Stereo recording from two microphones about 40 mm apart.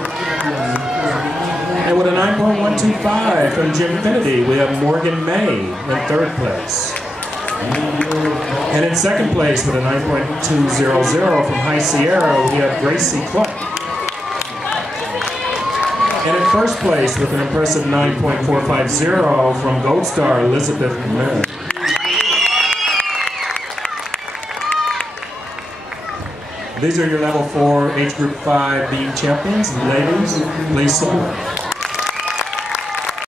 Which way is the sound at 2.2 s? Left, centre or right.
Centre.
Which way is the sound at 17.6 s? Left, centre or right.
Centre.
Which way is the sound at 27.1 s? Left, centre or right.
Centre.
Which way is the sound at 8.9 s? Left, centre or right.
Centre.